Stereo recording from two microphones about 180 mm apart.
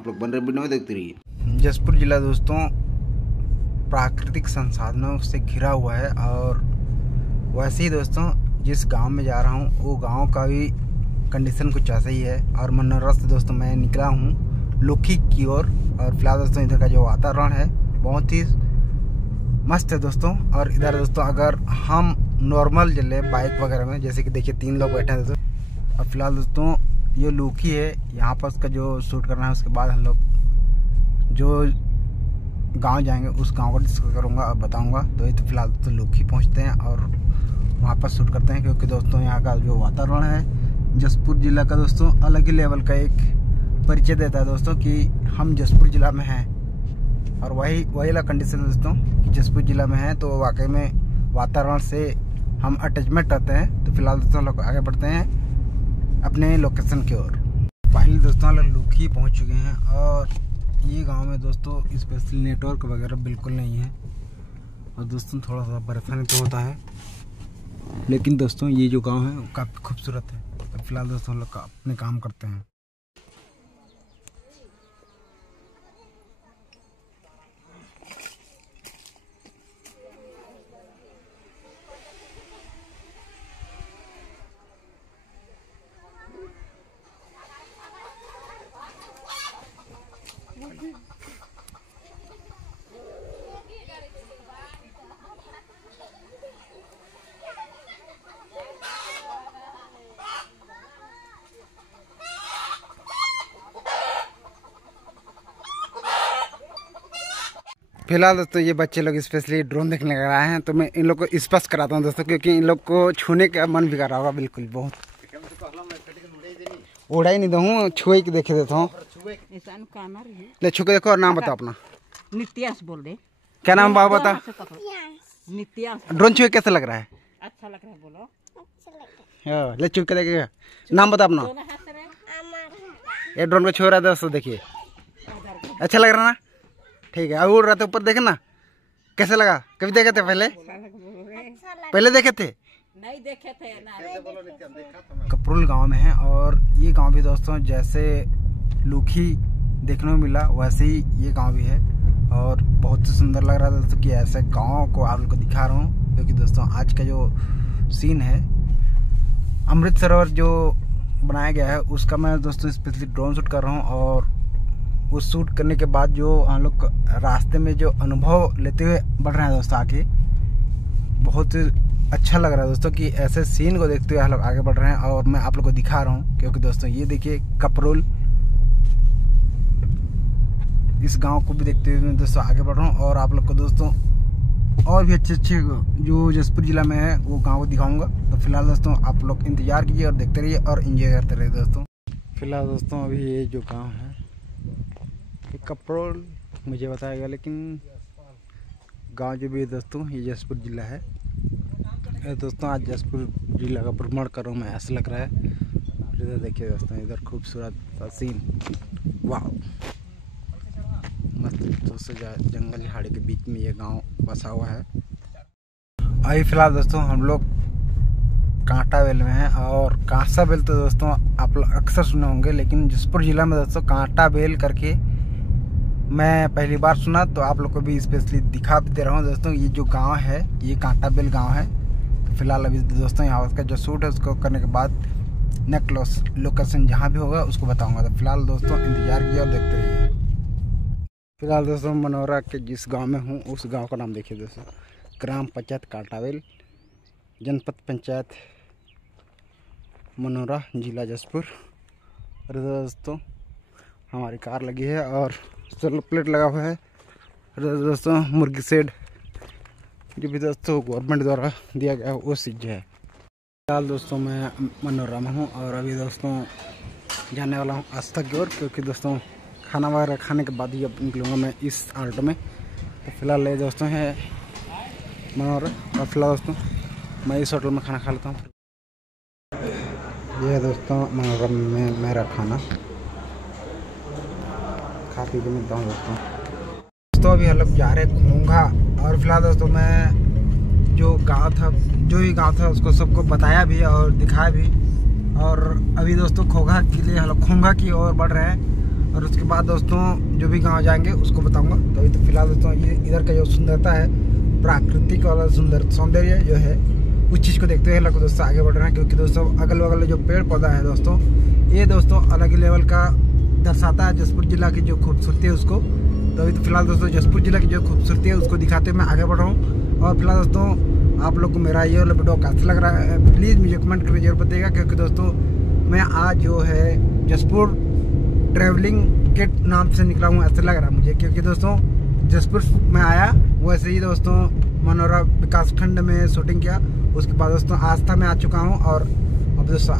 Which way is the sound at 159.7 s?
10° left (ahead or behind).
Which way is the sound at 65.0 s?
10° left (ahead or behind).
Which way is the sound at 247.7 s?
5° left (ahead or behind).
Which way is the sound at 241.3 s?
15° left (ahead or behind).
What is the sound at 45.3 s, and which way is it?
Speech, 15° left (ahead or behind).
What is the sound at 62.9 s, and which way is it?
Speech, centre (ahead or behind).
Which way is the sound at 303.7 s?
50° right (ahead or behind).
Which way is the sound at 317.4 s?
5° left (ahead or behind).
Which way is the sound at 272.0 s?
5° left (ahead or behind).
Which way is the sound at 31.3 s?
10° left (ahead or behind).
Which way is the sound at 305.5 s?
Centre (ahead or behind).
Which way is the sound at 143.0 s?
35° right (ahead or behind).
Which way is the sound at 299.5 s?
Centre (ahead or behind).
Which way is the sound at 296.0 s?
20° left (ahead or behind).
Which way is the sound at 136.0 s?
15° left (ahead or behind).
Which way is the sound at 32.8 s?
10° left (ahead or behind).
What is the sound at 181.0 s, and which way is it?
Speech, 5° left (ahead or behind).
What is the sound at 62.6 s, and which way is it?
Speech, 20° left (ahead or behind).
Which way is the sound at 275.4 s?
15° left (ahead or behind).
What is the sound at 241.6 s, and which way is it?
Speech, centre (ahead or behind).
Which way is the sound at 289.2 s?
Centre (ahead or behind).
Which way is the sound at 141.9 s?
20° left (ahead or behind).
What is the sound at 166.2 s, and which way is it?
Speech, 25° left (ahead or behind).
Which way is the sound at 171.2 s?
10° left (ahead or behind).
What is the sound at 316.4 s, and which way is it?
Speech, 5° left (ahead or behind).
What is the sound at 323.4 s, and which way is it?
Speech, 10° left (ahead or behind).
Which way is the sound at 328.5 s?
10° left (ahead or behind).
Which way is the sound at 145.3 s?
10° left (ahead or behind).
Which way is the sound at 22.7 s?
5° left (ahead or behind).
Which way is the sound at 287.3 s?
40° right (ahead or behind).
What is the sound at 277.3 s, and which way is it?
Speech, centre (ahead or behind).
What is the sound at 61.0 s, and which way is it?
Speech, centre (ahead or behind).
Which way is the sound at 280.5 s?
Centre (ahead or behind).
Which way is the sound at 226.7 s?
5° left (ahead or behind).